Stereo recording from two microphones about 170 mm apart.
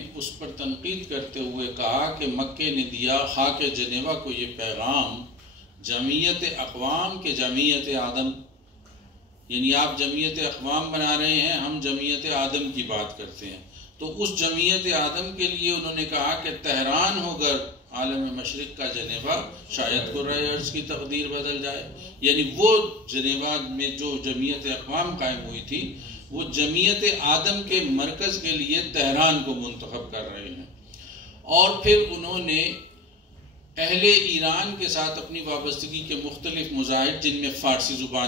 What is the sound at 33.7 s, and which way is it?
A man's voice, 55° right (ahead or behind).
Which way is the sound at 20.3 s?
55° right (ahead or behind).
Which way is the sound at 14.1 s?
55° right (ahead or behind).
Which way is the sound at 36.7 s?
55° right (ahead or behind).